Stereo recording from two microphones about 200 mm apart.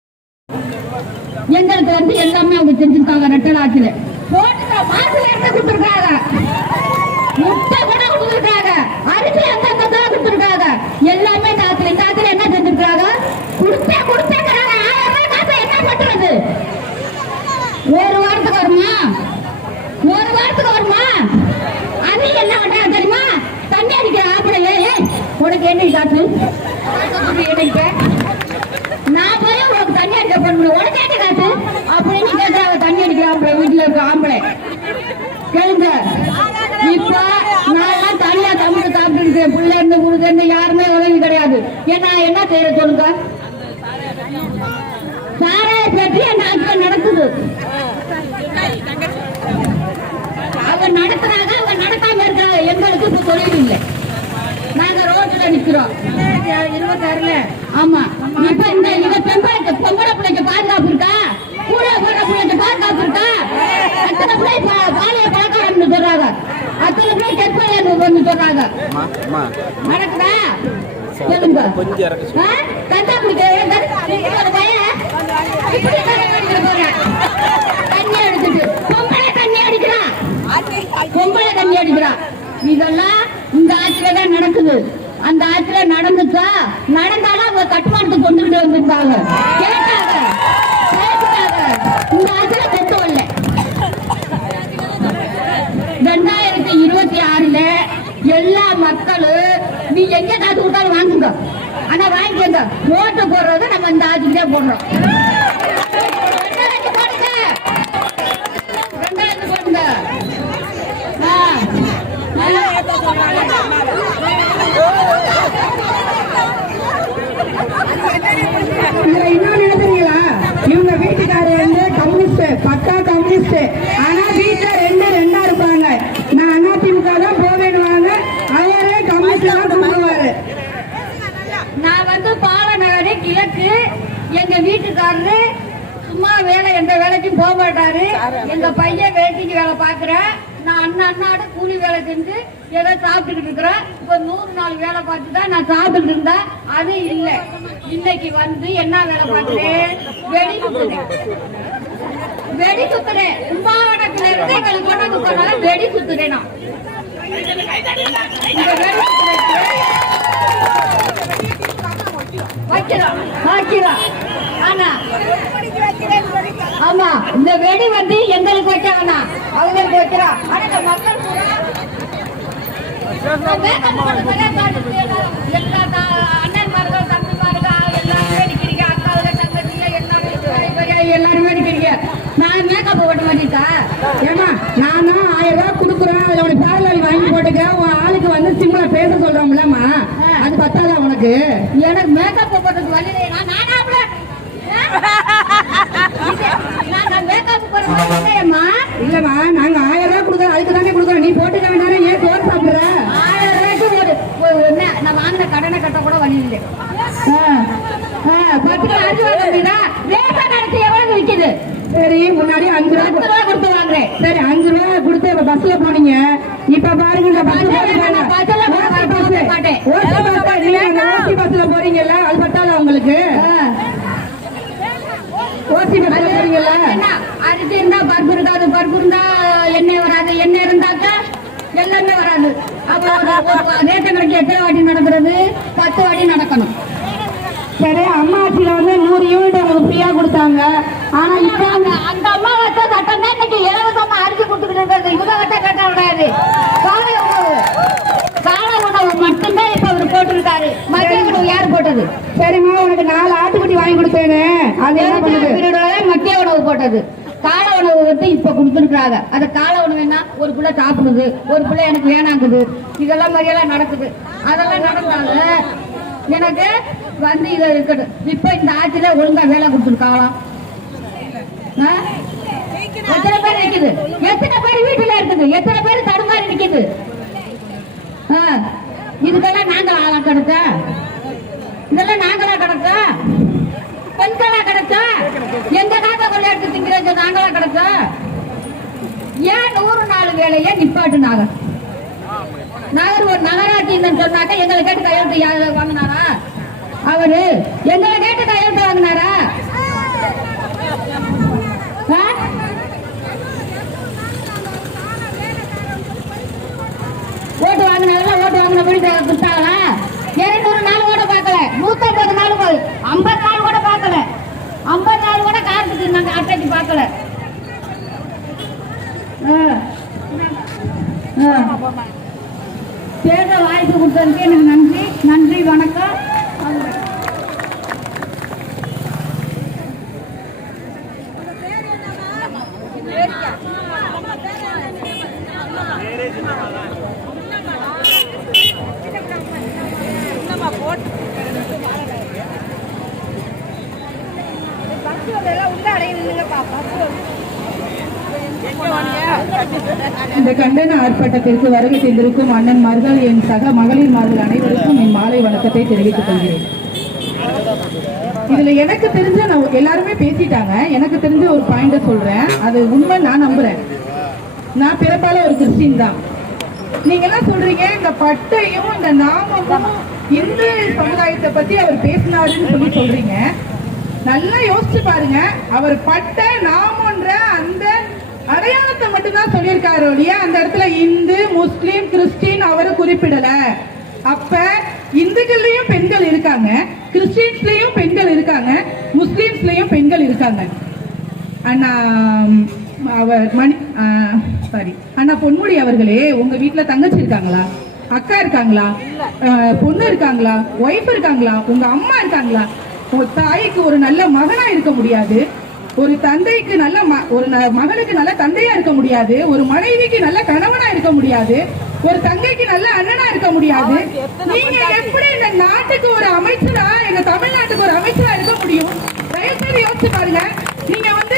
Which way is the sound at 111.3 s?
55° right (ahead or behind).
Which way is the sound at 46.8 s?
55° right (ahead or behind).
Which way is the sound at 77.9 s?
55° right (ahead or behind).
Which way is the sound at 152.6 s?
55° right (ahead or behind).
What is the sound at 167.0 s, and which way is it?
A woman's voice, 20° right (ahead or behind).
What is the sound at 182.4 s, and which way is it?
A man's voice, 55° right (ahead or behind).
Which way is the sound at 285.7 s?
50° right (ahead or behind).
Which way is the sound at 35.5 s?
55° right (ahead or behind).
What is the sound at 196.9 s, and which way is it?
A woman's voice, 55° right (ahead or behind).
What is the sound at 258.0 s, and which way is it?
A woman's voice, 55° right (ahead or behind).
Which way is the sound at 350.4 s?
55° right (ahead or behind).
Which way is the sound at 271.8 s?
50° right (ahead or behind).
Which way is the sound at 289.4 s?
50° right (ahead or behind).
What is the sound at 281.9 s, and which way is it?
A woman's voice, 50° right (ahead or behind).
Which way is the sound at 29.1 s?
55° right (ahead or behind).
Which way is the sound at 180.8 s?
55° right (ahead or behind).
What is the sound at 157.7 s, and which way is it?
A woman's voice, 55° right (ahead or behind).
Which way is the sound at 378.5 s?
50° right (ahead or behind).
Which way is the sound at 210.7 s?
50° right (ahead or behind).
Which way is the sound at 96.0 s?
55° right (ahead or behind).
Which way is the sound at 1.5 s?
55° right (ahead or behind).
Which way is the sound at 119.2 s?
55° right (ahead or behind).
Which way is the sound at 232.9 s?
50° right (ahead or behind).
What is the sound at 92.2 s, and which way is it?
Music, 55° right (ahead or behind).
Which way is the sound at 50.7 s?
55° right (ahead or behind).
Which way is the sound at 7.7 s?
55° right (ahead or behind).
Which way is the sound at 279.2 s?
50° right (ahead or behind).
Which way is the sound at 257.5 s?
50° right (ahead or behind).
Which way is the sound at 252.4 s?
45° right (ahead or behind).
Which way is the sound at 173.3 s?
20° right (ahead or behind).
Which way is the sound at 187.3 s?
55° right (ahead or behind).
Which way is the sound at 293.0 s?
50° right (ahead or behind).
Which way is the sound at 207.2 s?
55° right (ahead or behind).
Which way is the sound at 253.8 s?
40° right (ahead or behind).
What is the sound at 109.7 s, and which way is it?
Chatter, 55° right (ahead or behind).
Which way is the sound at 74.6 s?
55° right (ahead or behind).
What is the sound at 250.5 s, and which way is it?
Chatter, 40° right (ahead or behind).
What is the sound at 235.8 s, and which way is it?
A woman's voice, 60° right (ahead or behind).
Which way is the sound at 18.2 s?
55° right (ahead or behind).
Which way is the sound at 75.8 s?
55° right (ahead or behind).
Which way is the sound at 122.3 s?
55° right (ahead or behind).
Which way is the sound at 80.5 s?
30° left (ahead or behind).